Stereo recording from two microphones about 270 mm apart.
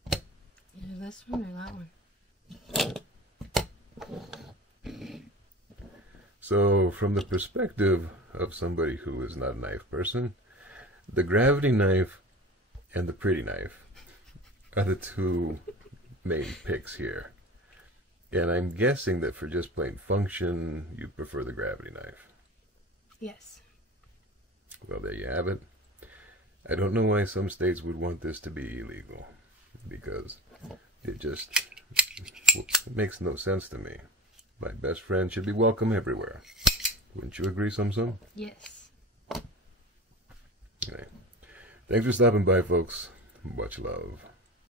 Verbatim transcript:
Either this one or that one. So, from the perspective of somebody who is not a knife person, the gravity knife and the pretty knife are the two main picks here. And I'm guessing that for just plain function, you prefer the gravity knife. Yes. Well, there you have it. I don't know why some states would want this to be illegal, because it just it makes no sense to me. My best friend should be welcome everywhere. Wouldn't you agree, Sum Sum? Yes. Okay. Thanks for stopping by, folks. Much love.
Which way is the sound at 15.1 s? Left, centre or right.
Right.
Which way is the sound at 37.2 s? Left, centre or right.
Centre.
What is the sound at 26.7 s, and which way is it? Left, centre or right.
Speech, centre.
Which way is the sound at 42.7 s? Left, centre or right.
Right.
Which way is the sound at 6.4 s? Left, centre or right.
Centre.